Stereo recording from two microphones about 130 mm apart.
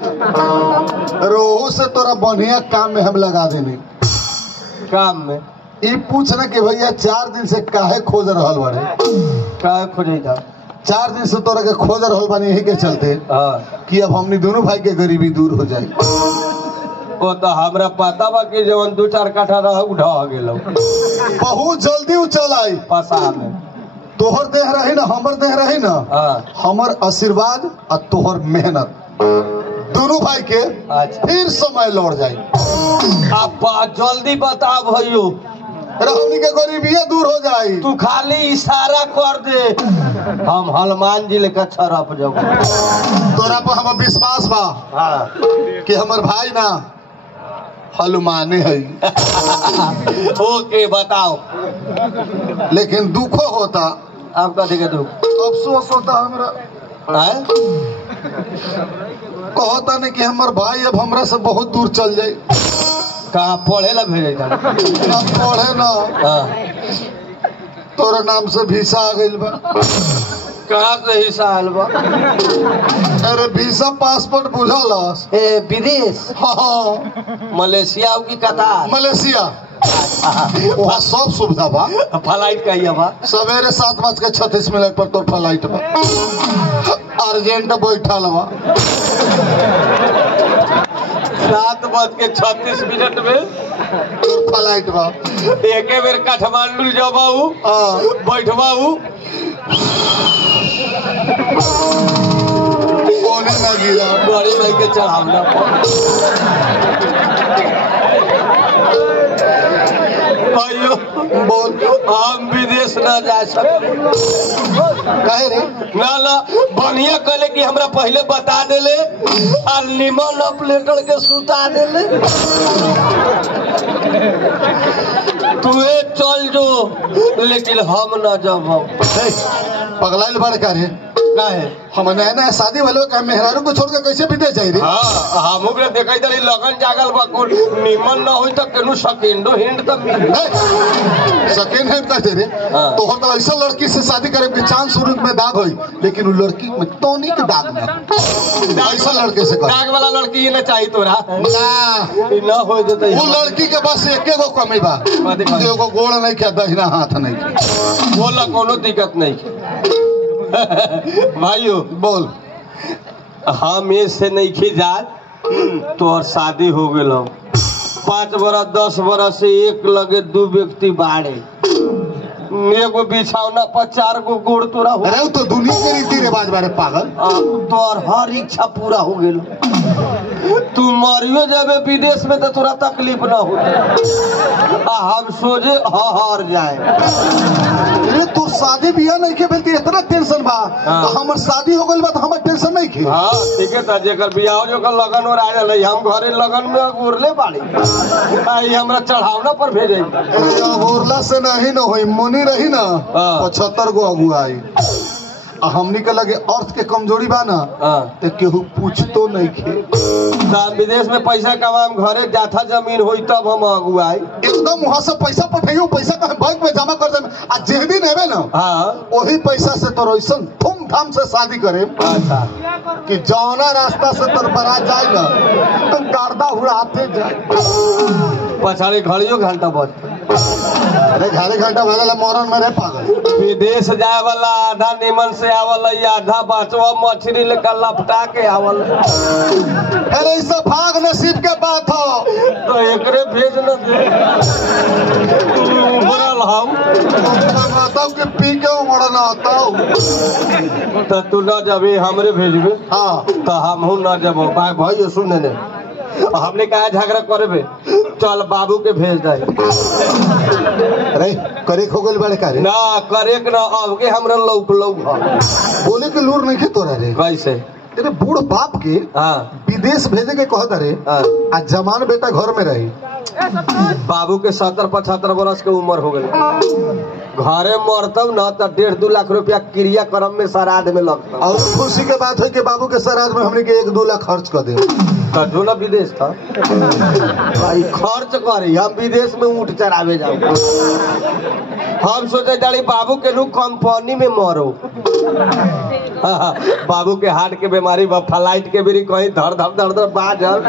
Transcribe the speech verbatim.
रोहू से तोरा बढ़िया काम में हम लगा देने। काम में ये पूछना कि भैया चार दिन से काहे खोज रहल बारे? काहे खोजे था? चार दिन से तोरा के खोज रहल बानी यही के चलते कि अब हमनी दोनों भाई के गरीबी दूर हो जाए। वो तो हमरा पता बा कि जवन दो चार काठा रह उठा गेलो बहुत जल्दी उचल आई पासा में। तोहर देह रही ना हमर देह रही ना, हमर आशीर्वाद और तोहर मेहनत दोनों भाई के फिर समय लौट जाए। अब जल्दी बता भैयो, रहनी के गरीबी दूर हो जाए। तू खाली इशारा कर दे, हम हनुमान जी लेकर छरप जाओ। तोरा पर हम विश्वास बा कि हमर भाई ना हनुमाने है। ओके बताओ। लेकिन दुखो होता आपका देखे दुख अफसोस होता हमरा कहता नहीं कि हमार भाई अब हमरा से बहुत दूर चल जाए। कहाँ पढ़े ला भेजे था? पढ़े ना तोरा नाम से भीसा आ गई बा। कहाँ से हिस्सा आयल बा? अरे वीसा पासपोर्ट बुझल विदेश? हाँ मलेशिया की कतार? मलेशिया वहाँ सब सुविधा बा। फ्लाइट का ही बा सवेरे सात बज के छत्तीस मिनट पर तो फ्लाइट बा। अर्जेंट बैठा लवा सात बज के छत्तीस मिनट में फ्लाइट बा। एक बेर काठमांडू जबाऊ बैठबाऊ कोने ना गिरा गाड़ी में के चढ़ावना। भाइयों बोल हम विदेश ना जा सकते कहे रे? ना ना बढ़िया कहले कि हमरा पहले बता देले और निमन प्लेटर के सुता देले। तुए चल जो लेकिन हम ना जब पगलाइल बड़ करे काहे? हम नया नया शादी वालों का मेहरारू को छोड़ के कैसे विदेश जाई रे? हां हम ओकरे देखै दली लगन जागल बा को निमन ना होई त केनु सेकंडो हिंड त मिल सेकंड हैंड कहते रे। तो हम तो ऐसा लड़की से शादी करे के चांस सूरत में दाग होई, लेकिन वो लड़की में टोनी के दाग ना ऐसा लड़के से दाग वाला लड़की ये ना चाहिए तोरा ना ई ना होय देतै। वो लड़की के बस एके गो कमी बा, एगो गोड़ नहीं के दहिना हाथ नहीं बोला कोनो दिक्कत नहीं। भाइयों बोल हम से नहीं खिजात तोर शादी हो गए पाँच बरस दस बरस से एक लगे दो व्यक्ति बाढ़े एगो बिछावना पर चार गो गोड़ तोरा हो। अरे तो दुनिया के रीति रिवाज बारे पागल। तोर हर इच्छा पूरा हो गेल। तू मरियो जाबे विदेश में तो तोरा तकलीफ ना हो। हम सोचे हार जाए। अरे तो शादी बियाह नहीं के बेलती इतना टेंशन बा। तो हमर शादी हो गइल बा तो हमर टेंशन नहीं के। हां ठीक है। त जेकर बियाह हो जो कर लगन और आ जाले हम घरे लगन में उरले बाड़ी। आई हमरा चढ़ावना पर भेजे। ओरला से नहीं न होई मोनी रही ना पचहत्तर गो अगुआई हमनी के लगे अर्थ के कमजोरी बा ना तो केहू पूछतो नहीं खे। विदेश में पैसा कमाम घरे जाथा जमीन होई तब हम अगुआई एकदम वहां से पैसा पठाइयो पैसा का बैंक में जमा कर दे आ जे दिन हेबे ना वही पैसा से तो रोइसन धूमधाम से शादी करे। अच्छा कि जौना रास्ता से तर बारात जाए ना तो गार्दा उड़ाते जाए पछाड़ी घड़ियो घंटा बज। अरे घाली घंटा बजला मरण में रे पागल। विदेश जाए वाला आधा निमन से आवल आधा बचवा मछली लेकर लपटा के आवल। अरे इस भाग नसीब के बात हो तो एकरे भेज न दे। उमरल हम बताओ कि पी के उमरना होता तो तू न जबे हमरे भेजबे। हाँ तो हम हूँ न जब भाई भाई सुने ने हमने कहा झगड़ा करे चल बाबू के भेज दे। अरे करे हो गल बड़े करे ना करे ना अब के हमरा लौक लौक बोले के लूर नहीं खे तोरा रे कैसे तेरे बूढ़ बाप के विदेश भेजे के कहता रे आ जवान बेटा घर में रही। बाबू के सत्तर पचहत्तर बरस के उम्र हो गई घरे मरतब न तो डेढ़ दो लाख रुपया क्रिया कर्म में श्राद्ध में लगता। और खुशी के बात है कि बाबू के श्राद्ध में हमने के एक दो लाख खर्च कर दे। जो ना विदेश था भाई खर्च करे हम विदेश में ऊँट चरावे जाओ। हम सोचे जाली बाबू के लोग कंपनी में मरो। बाबू के हार्ट के बीमारी फ्लाइट के भी कहीं धड़ धड़ धड़ धड़ बाज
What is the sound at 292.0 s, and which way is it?
A man's voice, 30° right (ahead or behind).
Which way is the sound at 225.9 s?
25° right (ahead or behind).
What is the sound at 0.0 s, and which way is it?
Music, 30° right (ahead or behind).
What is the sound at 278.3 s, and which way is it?
A man's voice, 25° right (ahead or behind).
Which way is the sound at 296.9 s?
30° right (ahead or behind).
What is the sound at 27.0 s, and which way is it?
Speech, 20° left (ahead or behind).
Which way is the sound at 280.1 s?
25° right (ahead or behind).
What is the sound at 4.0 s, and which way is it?
Music, 30° right (ahead or behind).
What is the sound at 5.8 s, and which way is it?
A man's voice, 30° right (ahead or behind).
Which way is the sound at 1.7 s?
35° right (ahead or behind).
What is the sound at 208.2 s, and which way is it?
Speech, 25° right (ahead or behind).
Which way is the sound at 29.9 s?
25° right (ahead or behind).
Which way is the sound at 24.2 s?
25° right (ahead or behind).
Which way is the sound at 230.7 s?
25° right (ahead or behind).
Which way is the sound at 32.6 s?
25° left (ahead or behind).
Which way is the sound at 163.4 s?
30° right (ahead or behind).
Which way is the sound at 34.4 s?
25° right (ahead or behind).